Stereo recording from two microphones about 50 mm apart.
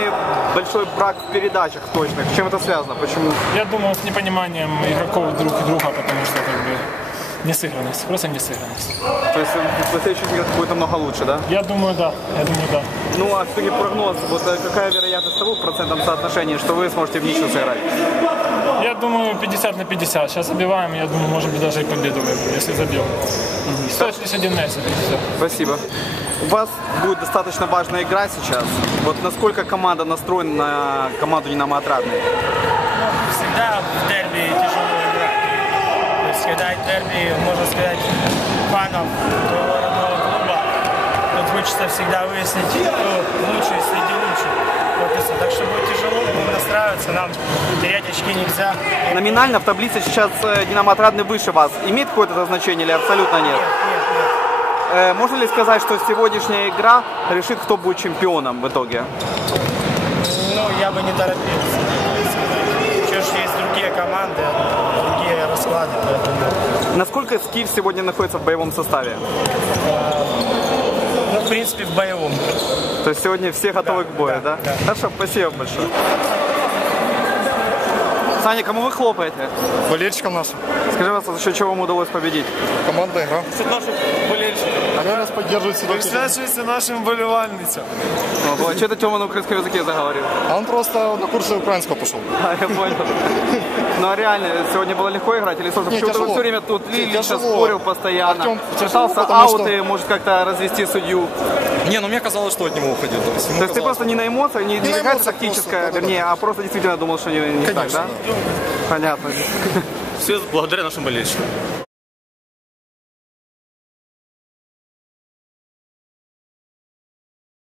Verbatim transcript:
Большой брак в передачах точных. С чем это связано? Почему? Я думаю, с непониманием игроков друг друга, потому что как бы несыгранность, просто несыгранность. То есть в следующих играх будет намного лучше, да? Я думаю, да. Я думаю, да. Ну, а все-таки прогноз, вот какая вероятность того в процентном соотношении, что вы сможете в ничью сыграть? Я думаю, пятьдесят на пятьдесят. Сейчас забиваем, я думаю, может быть, даже и победу выберем, если забьем. сто шестьдесят один на пятьдесят. Спасибо. У вас будет достаточно важная игра сейчас. Вот насколько команда настроена на команду Динамо Отрадный? Ну, всегда в дерби тяжело играть. То есть, когда дерби, можно сказать, фанов твоего родного клуба, тут хочется всегда выяснить, кто лучший среди лучших. Вот, так что будет тяжело, будем настраиваться, нам терять очки нельзя. Номинально в таблице сейчас Динамо Отрадный выше вас. Имеет какое-то значение или абсолютно нет? Нет, нет, нет. Можно ли сказать, что сегодняшняя игра решит, кто будет чемпионом в итоге? Ну, я бы не торопился. Еще же есть другие команды, другие расклады. Поэтому... Насколько Скиф сегодня находится в боевом составе? Ну, в принципе, в боевом. То есть сегодня все готовы да, к бою, да? да? да? Хорошо, спасибо большое. Саня, кому вы хлопаете? Болельщикам нашим. Скажи, вас, за счет чего вам удалось победить? Командная игра. За счет наших болельщиков. Они нас поддерживают всегда. Присвячивается нашим болевальницам. Ну, а что это Тёма на украинском языке заговорил? А он просто на курсы украинского пошел. А, я понял. Ну а реально, сегодня было легко играть или сложно? Почему-то все время тут лично спорил постоянно. Пытался ауты, может как-то развести судью. Не, ну мне казалось, что от него уходил. То есть, То есть ты просто не на эмоциях, не, не, не какая-то тактическая, просто, вернее, да, да. а просто действительно думал, что не, не Конечно, так, да? да? Понятно. Все благодаря нашим болельщикам.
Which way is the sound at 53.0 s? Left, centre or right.
Left.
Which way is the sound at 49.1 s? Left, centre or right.
Left.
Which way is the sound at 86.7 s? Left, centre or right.
Centre.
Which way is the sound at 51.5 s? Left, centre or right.
Left.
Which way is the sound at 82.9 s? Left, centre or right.
Centre.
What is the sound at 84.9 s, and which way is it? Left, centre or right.
A man's voice, right.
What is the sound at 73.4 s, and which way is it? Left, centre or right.
Speech, left.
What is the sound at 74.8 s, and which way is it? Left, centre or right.
Speech, centre.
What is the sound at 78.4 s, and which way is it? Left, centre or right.
Speech, centre.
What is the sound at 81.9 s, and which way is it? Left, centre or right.
Speech, left.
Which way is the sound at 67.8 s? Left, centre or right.
Left.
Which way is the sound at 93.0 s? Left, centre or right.
Centre.